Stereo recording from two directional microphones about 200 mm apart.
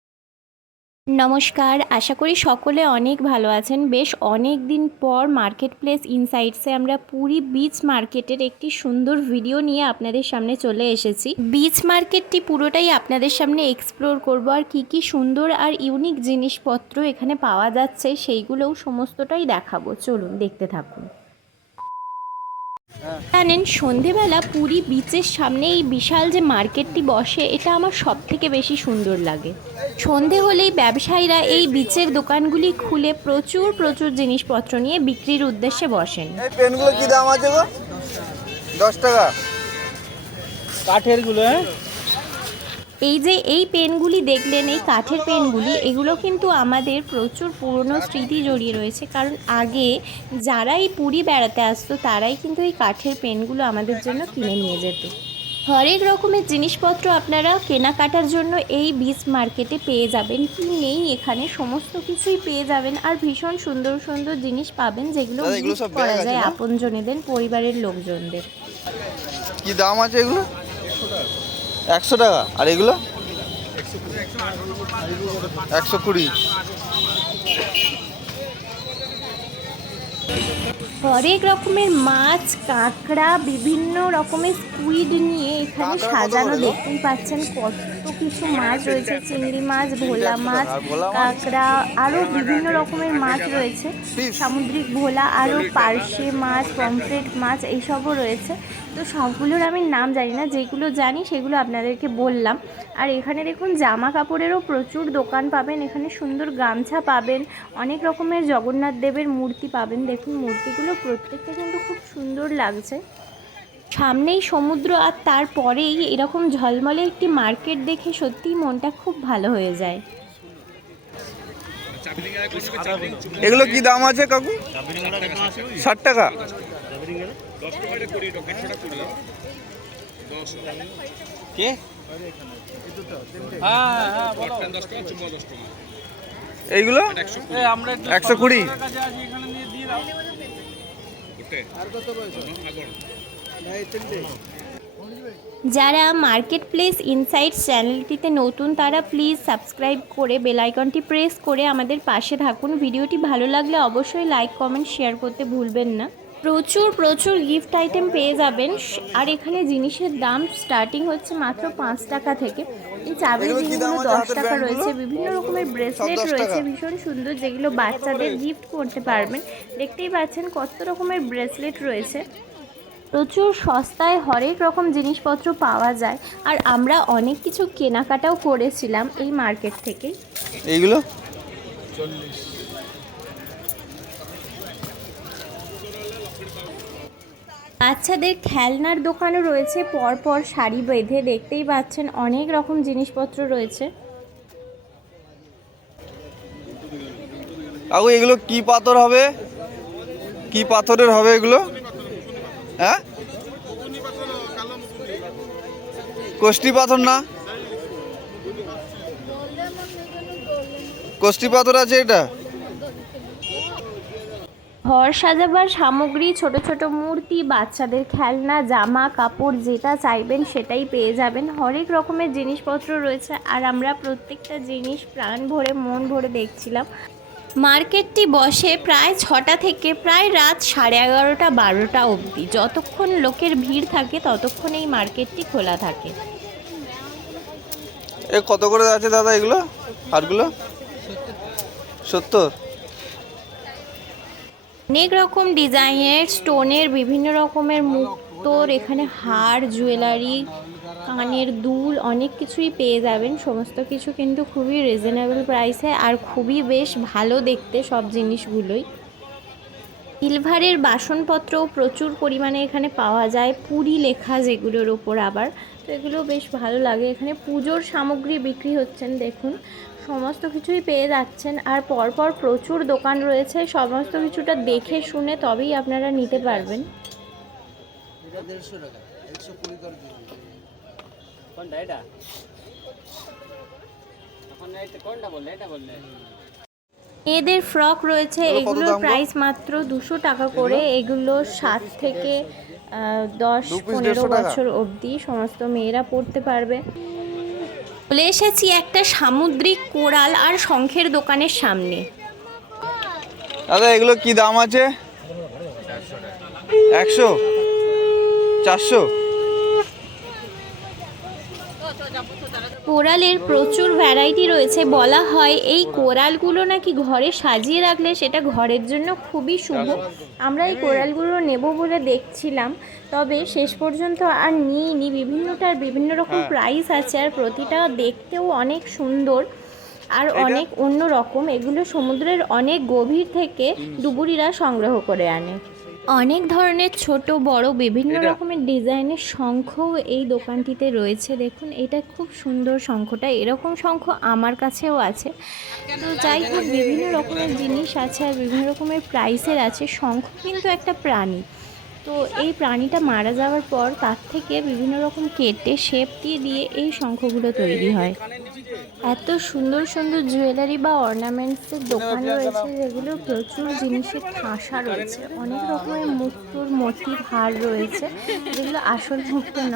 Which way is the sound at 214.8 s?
35° right (ahead or behind).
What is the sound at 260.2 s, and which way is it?
A woman's voice, 40° right (ahead or behind).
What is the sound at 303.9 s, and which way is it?
A woman's voice, 15° right (ahead or behind).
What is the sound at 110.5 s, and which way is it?
Speech, 50° right (ahead or behind).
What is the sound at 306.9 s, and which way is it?
Speech, 5° right (ahead or behind).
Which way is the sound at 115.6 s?
35° right (ahead or behind).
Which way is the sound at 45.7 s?
35° right (ahead or behind).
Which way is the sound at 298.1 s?
45° right (ahead or behind).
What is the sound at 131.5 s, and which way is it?
Speech, 40° right (ahead or behind).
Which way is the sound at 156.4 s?
40° right (ahead or behind).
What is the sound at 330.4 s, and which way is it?
A child's voice, 10° right (ahead or behind).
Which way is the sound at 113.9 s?
40° right (ahead or behind).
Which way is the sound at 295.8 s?
30° right (ahead or behind).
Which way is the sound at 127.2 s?
55° right (ahead or behind).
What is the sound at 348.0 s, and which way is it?
A woman's voice, 40° right (ahead or behind).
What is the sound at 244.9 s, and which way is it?
A woman's voice, 50° right (ahead or behind).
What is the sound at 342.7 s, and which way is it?
A woman's voice, 40° right (ahead or behind).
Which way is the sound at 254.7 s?
35° right (ahead or behind).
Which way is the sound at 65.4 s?
Centre (ahead or behind).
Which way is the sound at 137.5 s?
20° right (ahead or behind).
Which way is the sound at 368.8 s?
20° right (ahead or behind).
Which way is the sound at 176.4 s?
30° right (ahead or behind).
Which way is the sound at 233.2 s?
45° right (ahead or behind).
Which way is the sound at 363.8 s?
15° right (ahead or behind).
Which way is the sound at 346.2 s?
45° right (ahead or behind).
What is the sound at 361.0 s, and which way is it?
Speech, 20° right (ahead or behind).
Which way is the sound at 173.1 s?
30° right (ahead or behind).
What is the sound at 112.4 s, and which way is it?
A woman's voice, 5° right (ahead or behind).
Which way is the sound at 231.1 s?
45° right (ahead or behind).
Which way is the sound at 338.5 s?
30° right (ahead or behind).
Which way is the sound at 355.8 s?
40° right (ahead or behind).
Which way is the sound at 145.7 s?
40° right (ahead or behind).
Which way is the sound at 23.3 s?
45° right (ahead or behind).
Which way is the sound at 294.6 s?
30° right (ahead or behind).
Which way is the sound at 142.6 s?
55° right (ahead or behind).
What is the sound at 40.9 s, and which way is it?
Speech, 25° left (ahead or behind).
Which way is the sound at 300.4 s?
45° right (ahead or behind).